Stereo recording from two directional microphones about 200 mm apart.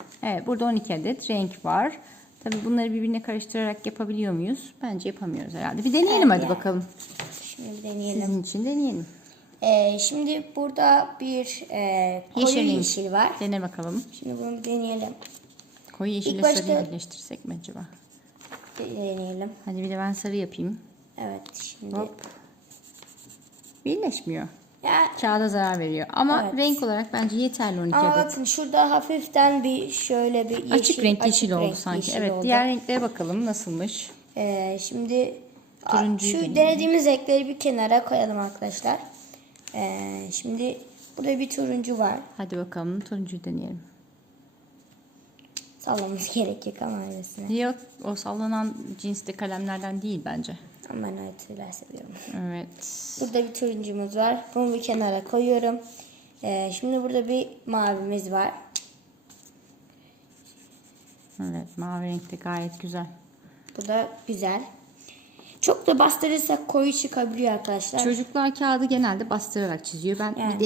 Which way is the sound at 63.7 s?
45° right (ahead or behind).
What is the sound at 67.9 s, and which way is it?
A woman's voice, 30° right (ahead or behind).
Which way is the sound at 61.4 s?
10° right (ahead or behind).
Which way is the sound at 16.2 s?
50° right (ahead or behind).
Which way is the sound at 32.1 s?
10° left (ahead or behind).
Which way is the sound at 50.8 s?
45° right (ahead or behind).